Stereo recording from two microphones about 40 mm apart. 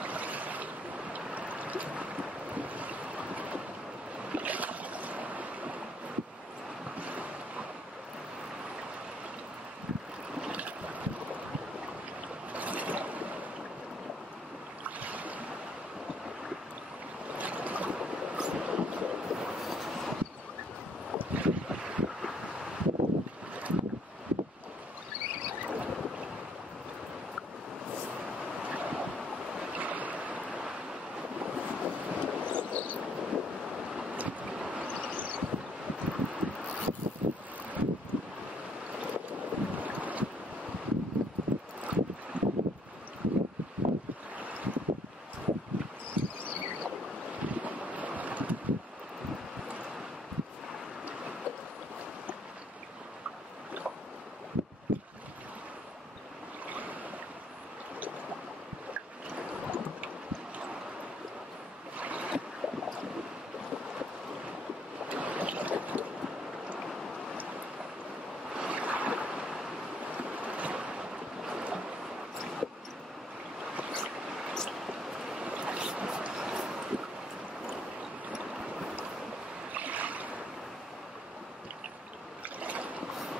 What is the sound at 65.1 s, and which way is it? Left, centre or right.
Boat, right.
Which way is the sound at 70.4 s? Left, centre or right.
Right.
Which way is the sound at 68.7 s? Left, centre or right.
Right.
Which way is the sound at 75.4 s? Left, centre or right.
Right.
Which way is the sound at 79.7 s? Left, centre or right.
Right.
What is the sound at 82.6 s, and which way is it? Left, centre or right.
Boat, right.